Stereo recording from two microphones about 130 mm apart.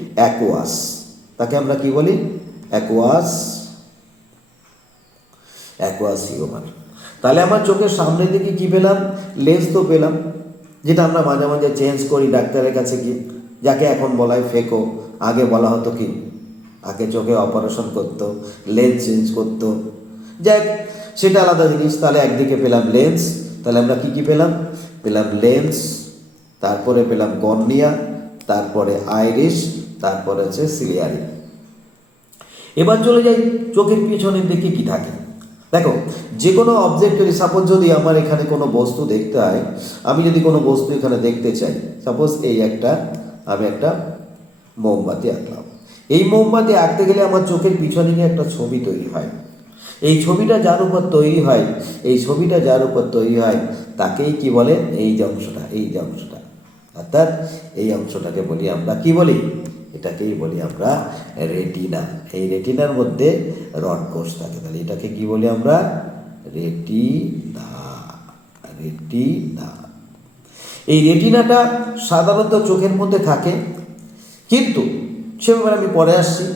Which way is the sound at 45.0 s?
25° right (ahead or behind).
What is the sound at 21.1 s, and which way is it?
A man's voice, 25° right (ahead or behind).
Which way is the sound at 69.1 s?
20° right (ahead or behind).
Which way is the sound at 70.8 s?
20° right (ahead or behind).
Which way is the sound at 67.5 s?
20° right (ahead or behind).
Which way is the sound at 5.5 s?
25° right (ahead or behind).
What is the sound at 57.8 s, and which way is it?
A man's voice, 30° right (ahead or behind).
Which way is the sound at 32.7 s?
15° right (ahead or behind).